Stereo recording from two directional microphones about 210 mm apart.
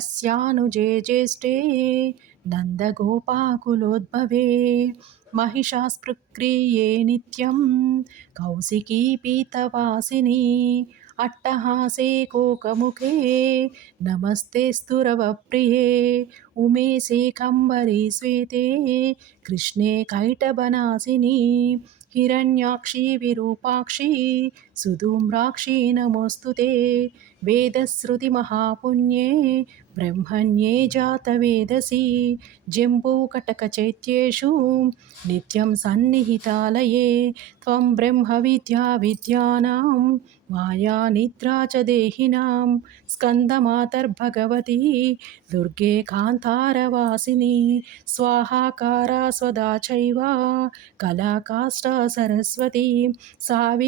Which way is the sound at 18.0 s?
40° right (ahead or behind).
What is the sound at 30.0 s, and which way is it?
Speech, 40° right (ahead or behind).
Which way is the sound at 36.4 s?
40° right (ahead or behind).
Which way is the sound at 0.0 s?
35° right (ahead or behind).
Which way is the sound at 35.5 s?
40° right (ahead or behind).